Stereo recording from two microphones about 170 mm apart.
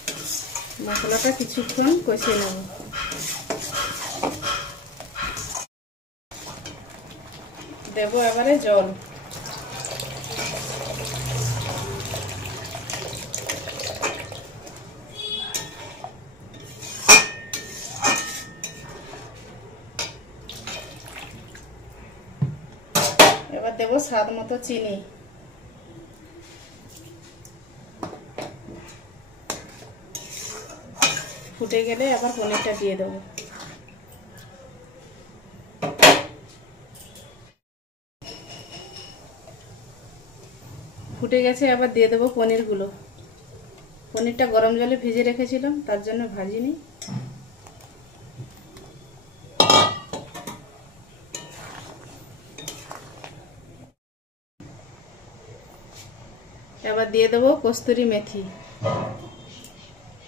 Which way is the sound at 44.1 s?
60° left (ahead or behind).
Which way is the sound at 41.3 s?
60° left (ahead or behind).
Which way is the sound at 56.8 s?
55° left (ahead or behind).